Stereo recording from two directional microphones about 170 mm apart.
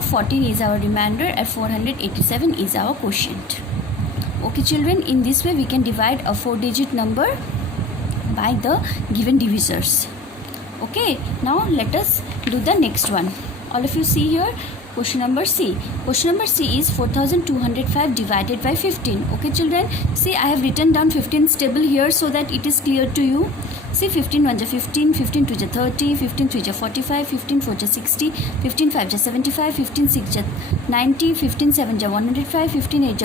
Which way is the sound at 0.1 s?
45° left (ahead or behind).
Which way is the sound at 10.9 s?
45° left (ahead or behind).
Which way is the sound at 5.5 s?
55° left (ahead or behind).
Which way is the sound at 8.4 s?
50° left (ahead or behind).